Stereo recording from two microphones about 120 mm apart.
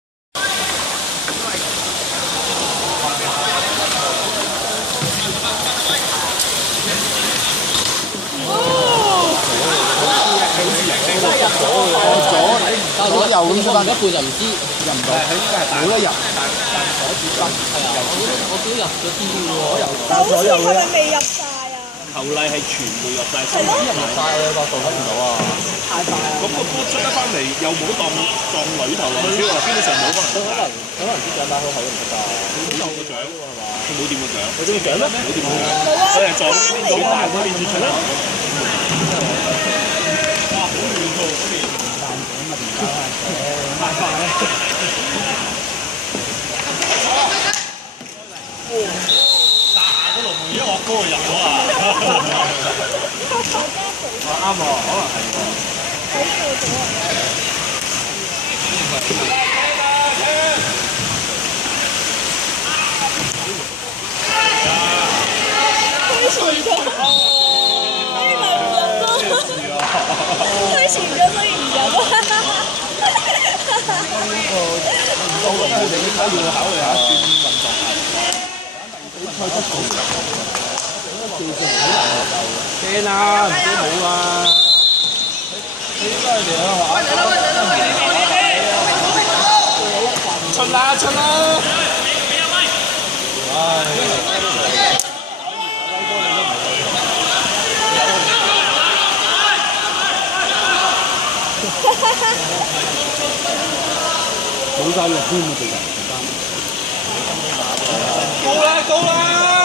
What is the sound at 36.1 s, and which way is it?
Speech, 70° right (ahead or behind).